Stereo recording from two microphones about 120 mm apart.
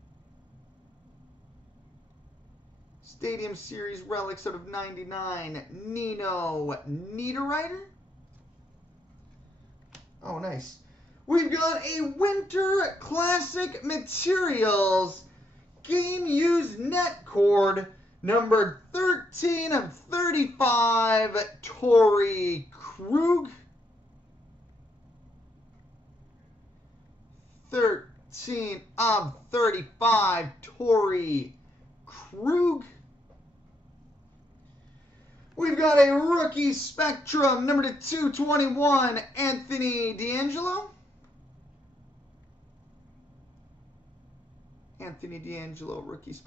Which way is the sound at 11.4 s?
15° left (ahead or behind).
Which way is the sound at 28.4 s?
20° left (ahead or behind).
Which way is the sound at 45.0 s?
20° left (ahead or behind).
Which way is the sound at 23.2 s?
20° left (ahead or behind).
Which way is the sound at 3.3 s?
20° left (ahead or behind).